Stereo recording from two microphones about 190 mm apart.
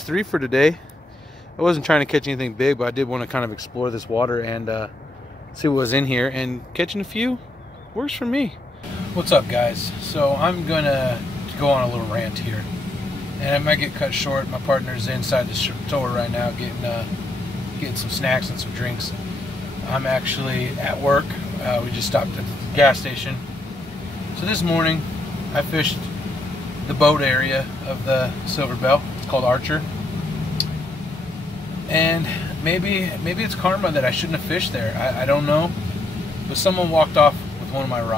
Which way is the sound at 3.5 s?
20° left (ahead or behind).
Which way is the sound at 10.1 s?
Centre (ahead or behind).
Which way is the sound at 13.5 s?
5° left (ahead or behind).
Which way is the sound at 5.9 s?
10° left (ahead or behind).